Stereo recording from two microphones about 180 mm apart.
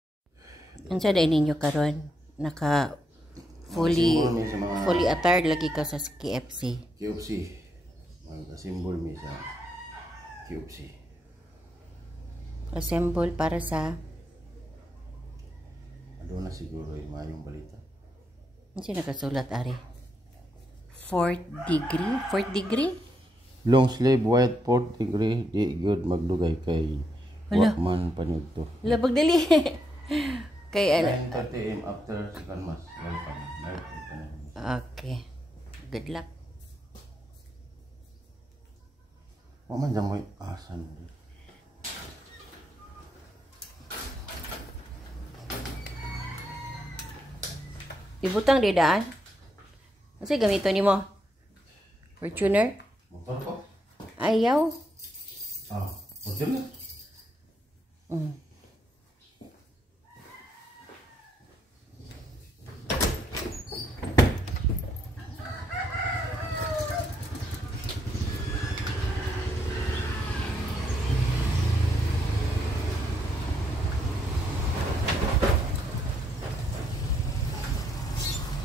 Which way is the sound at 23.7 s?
25° right (ahead or behind).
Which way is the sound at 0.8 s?
Centre (ahead or behind).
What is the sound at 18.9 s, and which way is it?
A woman's voice, 10° right (ahead or behind).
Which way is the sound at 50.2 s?
Centre (ahead or behind).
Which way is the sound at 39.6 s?
20° right (ahead or behind).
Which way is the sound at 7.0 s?
15° right (ahead or behind).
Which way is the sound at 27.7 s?
30° right (ahead or behind).